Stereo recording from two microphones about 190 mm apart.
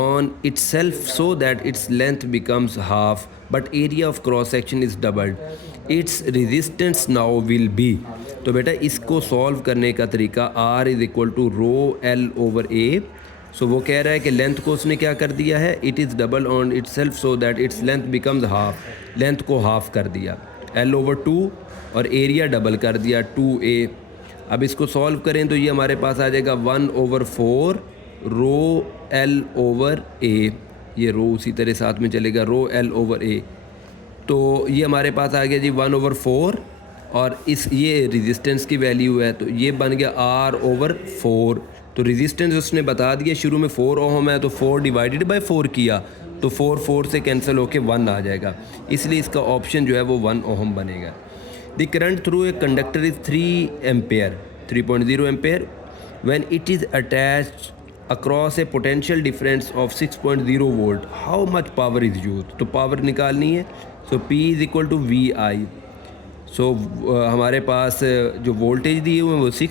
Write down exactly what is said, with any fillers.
on itself so that its length becomes half but area of cross section is doubled. Its resistance now will be, तो बेटा इसको solve करने का तरीका R is equal to rho L over ए. सो वो कह रहा है कि लेंथ को उसने क्या कर दिया है, it is double on it self so that its length becomes half. Length को हाफ कर दिया, एल ओवर टू और एरिया डबल कर दिया टू ए. अब इसको सॉल्व करें तो ये हमारे पास आ जाएगा one over four rho L over ए. ये रो उसी तरह साथ में चलेगा रो एल ओवर ए. तो ये हमारे पास आ गया जी वन ओवर फोर और इस ये रेजिस्टेंस की वैल्यू है तो ये बन गया आर ओवर फोर. तो रेजिस्टेंस उसने बता दिया शुरू में फोर ओम है तो फोर डिवाइडेड बाय फोर किया तो फोर फोर से कैंसिल होके वन आ जाएगा, इसलिए इसका ऑप्शन जो है वो वन ओम बनेगा. The current through a conductor is three ampere three point zero ampere when it is attached across A potential difference of six point zero volt how much power is used. तो power निकालनी है. सो P is equal to we आई. सो हमारे पास जो voltage दी हुई है वो six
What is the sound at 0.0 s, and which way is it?
Speech, 60° left (ahead or behind).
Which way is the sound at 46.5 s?
65° left (ahead or behind).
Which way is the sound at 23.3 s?
60° left (ahead or behind).